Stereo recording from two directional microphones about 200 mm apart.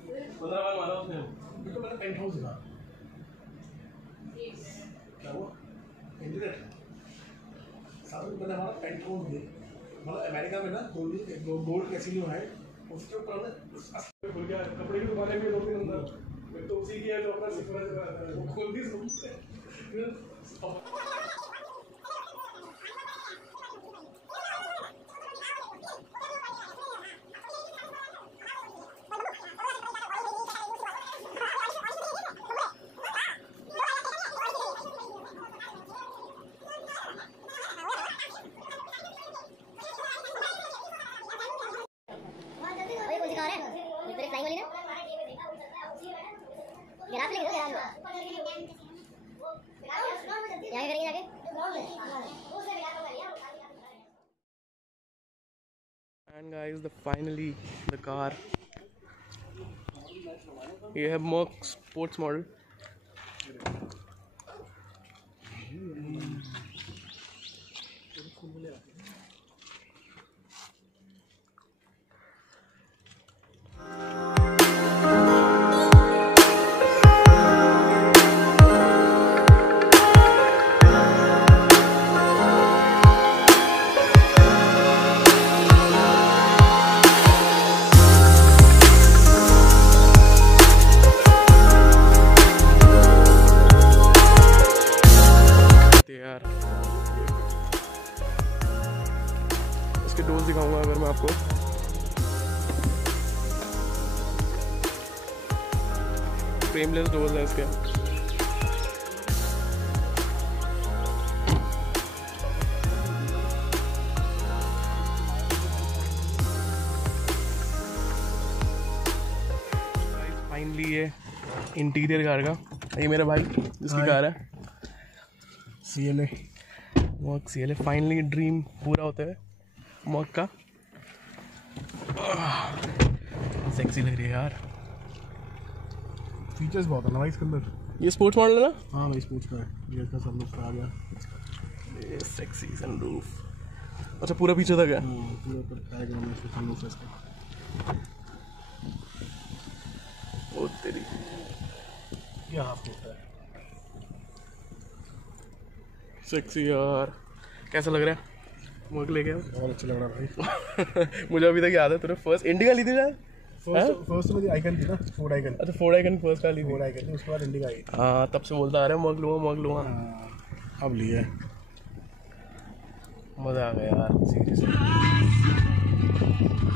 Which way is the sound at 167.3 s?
5° right (ahead or behind).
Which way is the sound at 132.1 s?
5° left (ahead or behind).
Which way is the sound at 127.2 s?
Centre (ahead or behind).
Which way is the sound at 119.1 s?
Centre (ahead or behind).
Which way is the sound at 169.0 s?
10° right (ahead or behind).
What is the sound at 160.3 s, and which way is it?
A man's voice, centre (ahead or behind).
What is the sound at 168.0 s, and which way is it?
Speech, 40° right (ahead or behind).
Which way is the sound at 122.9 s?
15° right (ahead or behind).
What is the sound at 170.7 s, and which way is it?
Speech, 50° right (ahead or behind).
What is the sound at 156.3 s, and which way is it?
Speech, 30° right (ahead or behind).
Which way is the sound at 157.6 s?
5° right (ahead or behind).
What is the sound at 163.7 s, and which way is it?
Speech, 30° right (ahead or behind).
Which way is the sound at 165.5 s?
50° right (ahead or behind).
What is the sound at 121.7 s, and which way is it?
Speech, 5° right (ahead or behind).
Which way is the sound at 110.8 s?
Centre (ahead or behind).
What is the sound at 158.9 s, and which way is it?
A man's voice, 5° left (ahead or behind).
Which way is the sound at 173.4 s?
10° left (ahead or behind).